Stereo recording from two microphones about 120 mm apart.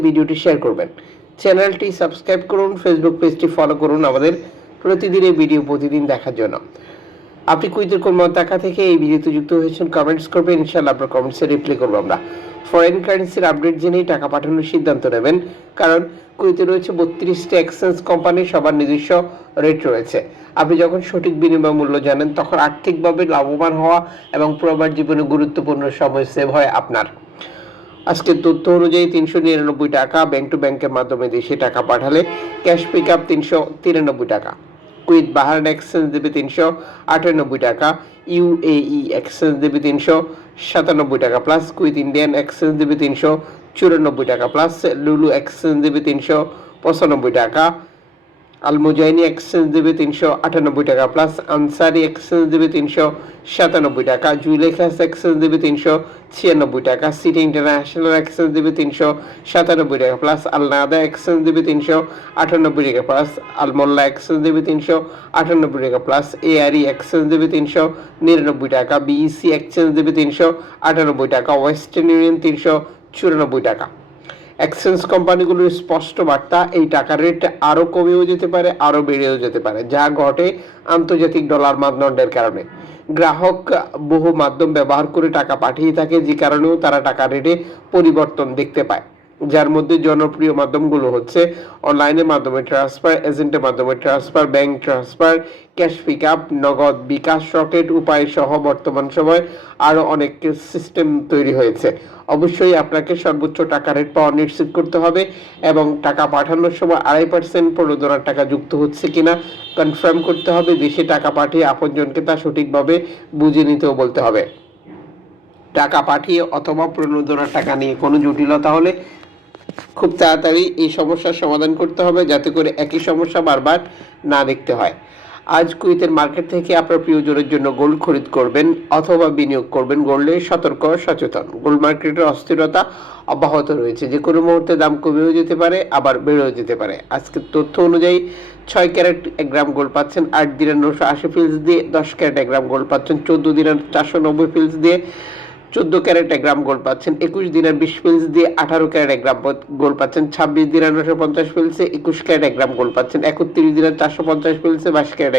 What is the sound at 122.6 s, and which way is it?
A man's voice, 50° left (ahead or behind).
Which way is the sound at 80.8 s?
30° left (ahead or behind).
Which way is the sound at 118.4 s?
5° right (ahead or behind).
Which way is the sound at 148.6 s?
60° left (ahead or behind).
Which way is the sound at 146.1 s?
60° left (ahead or behind).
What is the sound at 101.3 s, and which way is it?
A man's voice, 35° left (ahead or behind).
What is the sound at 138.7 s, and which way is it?
A man's voice, 60° left (ahead or behind).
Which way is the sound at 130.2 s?
50° left (ahead or behind).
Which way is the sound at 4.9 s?
30° left (ahead or behind).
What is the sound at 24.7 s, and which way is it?
A man's voice, 20° left (ahead or behind).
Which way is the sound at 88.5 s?
55° left (ahead or behind).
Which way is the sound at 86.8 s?
35° left (ahead or behind).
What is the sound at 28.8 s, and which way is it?
A man's voice, 35° left (ahead or behind).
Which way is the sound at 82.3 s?
45° left (ahead or behind).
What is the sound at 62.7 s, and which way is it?
A man's voice, 45° left (ahead or behind).